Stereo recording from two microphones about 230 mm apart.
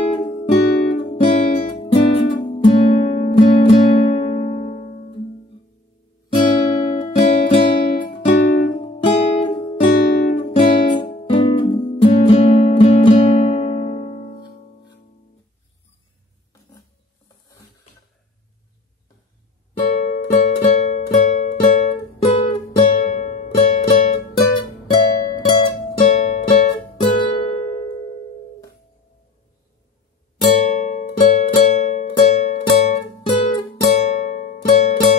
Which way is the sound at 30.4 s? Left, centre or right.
Left.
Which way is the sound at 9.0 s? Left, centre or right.
Left.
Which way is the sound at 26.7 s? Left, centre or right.
Left.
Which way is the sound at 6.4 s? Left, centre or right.
Left.